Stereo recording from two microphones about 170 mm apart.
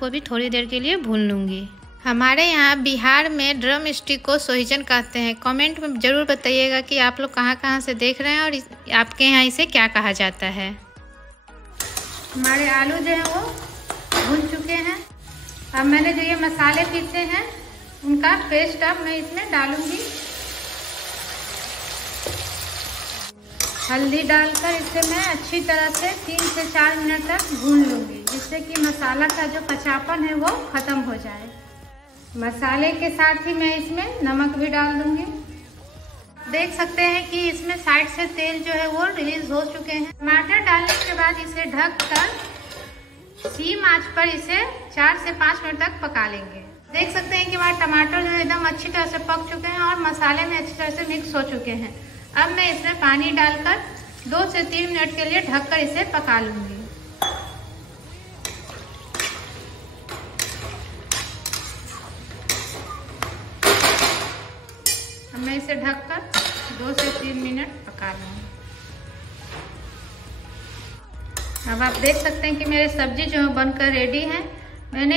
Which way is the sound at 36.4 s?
Centre (ahead or behind).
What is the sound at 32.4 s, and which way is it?
A woman's voice, centre (ahead or behind).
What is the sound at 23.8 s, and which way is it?
A woman's voice, centre (ahead or behind).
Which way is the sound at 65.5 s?
5° right (ahead or behind).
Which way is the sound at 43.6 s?
Centre (ahead or behind).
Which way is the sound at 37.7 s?
Centre (ahead or behind).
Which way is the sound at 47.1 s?
15° right (ahead or behind).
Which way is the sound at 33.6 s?
10° left (ahead or behind).